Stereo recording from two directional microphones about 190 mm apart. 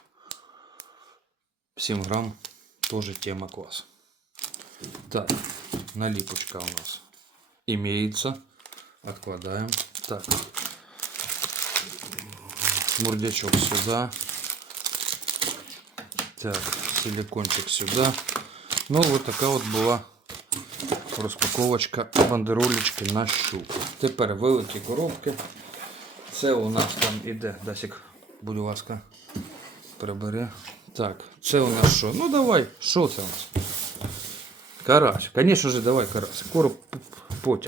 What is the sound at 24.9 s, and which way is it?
Speech, 50° right (ahead or behind).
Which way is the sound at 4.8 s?
5° left (ahead or behind).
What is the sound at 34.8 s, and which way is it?
Speech, 15° right (ahead or behind).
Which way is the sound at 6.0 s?
40° right (ahead or behind).